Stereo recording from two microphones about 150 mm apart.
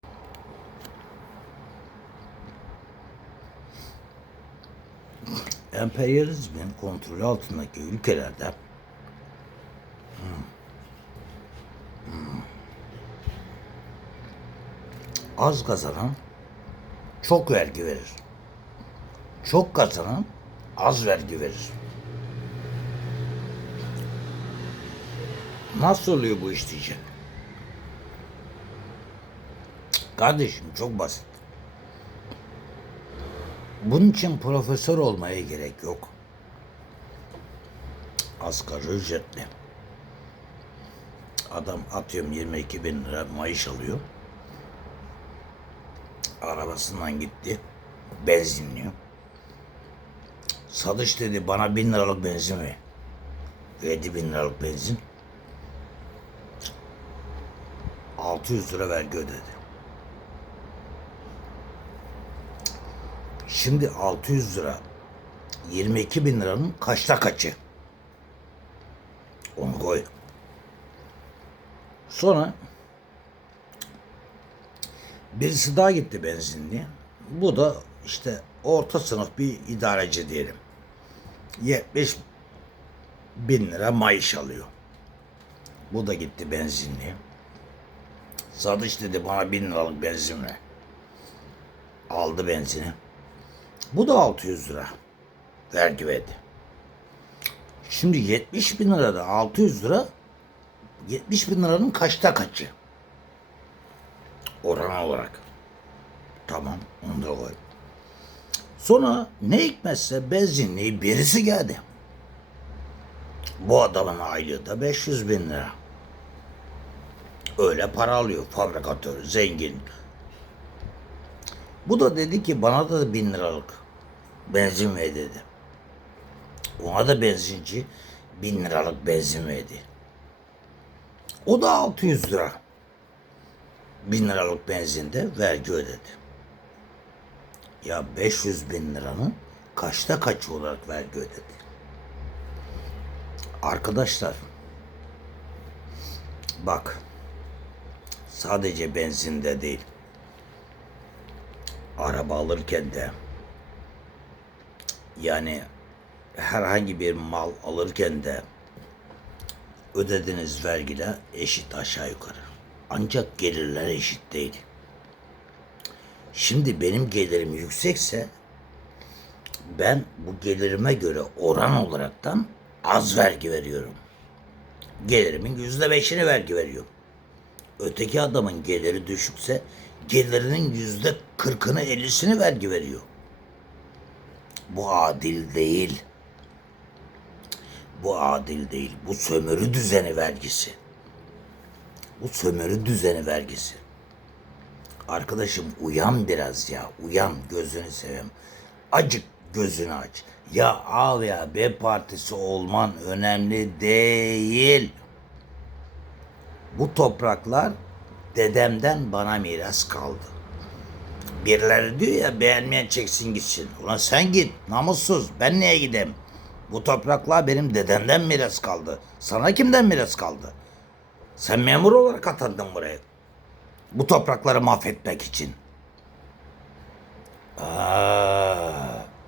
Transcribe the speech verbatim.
Emperyalizmin kontrolü altındaki ülkelerde hmm, hmm, az kazanan çok vergi verir. Çok kazanan az vergi verir. Nasıl oluyor bu iş diyecek. Kardeşim çok basit. Bunun için profesör olmaya gerek yok. Asgari ücretli adam atıyorum yirmi iki bin lira maaş alıyor. Arabasından gitti. Benzinliyor. Satış dedi bana bin liralık benzin ver. Yedi bin liralık benzin. Altı yüz lira vergi ödedi. Şimdi altı yüz lira yirmi iki bin liranın kaçta kaçı? Onu koy. Sonra birisi daha gitti benzinliğe. Bu da işte orta sınıf bir idareci diyelim. yetmiş bin lira maaş alıyor. Bu da gitti benzinliğe. Satış dedi bana bin liralık benzin ver. Aldı benzini. Bu da altı yüz lira vergi verdi. Şimdi yetmiş bin lirada altı yüz lira yetmiş bin liranın kaçta kaçı? Oran olarak. Tamam onu da koy. Sonra ne hikmetse benzinliği birisi geldi. Bu adamın aylığı da beş yüz bin lira. Öyle para alıyor fabrikatör, zengin. Bu da dedi ki bana da bin liralık benzin ver dedi. Ona da benzinci bin liralık benzin verdi. O da altı yüz lira. Bin liralık benzinde vergi ödedi. Ya beş yüz bin liranın kaçta kaçı olarak vergi ödedi? Arkadaşlar bak sadece benzinde değil, araba alırken de yani herhangi bir mal alırken de ödediğiniz vergiler eşit aşağı yukarı. Ancak gelirler eşit değil. Şimdi benim gelirim yüksekse ben bu gelirime göre oran olaraktan az vergi veriyorum. Gelirimin yüzde beşini vergi veriyorum. Öteki adamın geliri düşükse gelirinin yüzde kırkını ellisini vergi veriyor. Bu adil değil. Bu adil değil. Bu sömürü düzeni vergisi. Bu sömürü düzeni vergisi. Arkadaşım uyan biraz ya. Uyan, gözünü seveyim. Acık gözünü aç. Ya A veya B partisi olman önemli değil. Bu topraklar dedemden bana miras kaldı. Birileri diyor ya beğenmeyen çeksin gitsin. Ulan sen git namussuz, ben niye gideyim? Bu topraklar benim dedemden miras kaldı. Sana kimden miras kaldı? Sen memur olarak atandın buraya. Bu toprakları mahvetmek için. Aa,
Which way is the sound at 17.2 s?
25° left (ahead or behind).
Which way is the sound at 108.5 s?
25° left (ahead or behind).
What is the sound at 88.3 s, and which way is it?
Speech, 25° left (ahead or behind).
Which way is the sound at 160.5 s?
25° left (ahead or behind).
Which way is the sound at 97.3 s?
20° left (ahead or behind).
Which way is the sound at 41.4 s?
25° left (ahead or behind).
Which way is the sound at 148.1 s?
20° left (ahead or behind).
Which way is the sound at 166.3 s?
20° left (ahead or behind).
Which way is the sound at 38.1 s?
25° left (ahead or behind).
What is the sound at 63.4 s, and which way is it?
Speech, 20° left (ahead or behind).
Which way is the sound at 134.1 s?
25° left (ahead or behind).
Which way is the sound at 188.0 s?
20° left (ahead or behind).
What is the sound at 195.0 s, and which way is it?
Speech, 20° left (ahead or behind).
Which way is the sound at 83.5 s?
25° left (ahead or behind).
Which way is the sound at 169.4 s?
25° left (ahead or behind).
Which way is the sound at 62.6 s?
20° left (ahead or behind).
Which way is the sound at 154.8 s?
20° left (ahead or behind).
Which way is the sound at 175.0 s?
20° left (ahead or behind).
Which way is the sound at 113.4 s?
25° left (ahead or behind).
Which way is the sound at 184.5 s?
20° left (ahead or behind).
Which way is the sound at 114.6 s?
25° left (ahead or behind).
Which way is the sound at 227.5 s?
30° left (ahead or behind).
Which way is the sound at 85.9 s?
25° left (ahead or behind).